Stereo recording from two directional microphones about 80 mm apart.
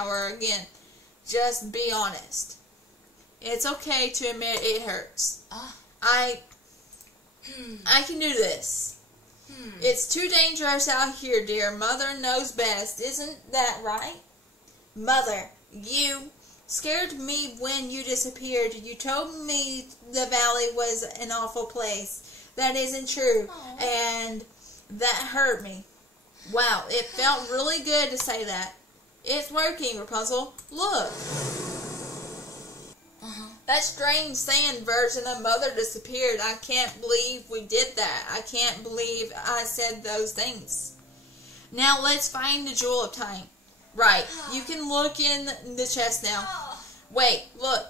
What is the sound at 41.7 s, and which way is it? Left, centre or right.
Speech, left.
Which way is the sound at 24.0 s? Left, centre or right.
Left.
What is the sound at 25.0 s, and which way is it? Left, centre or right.
Speech, left.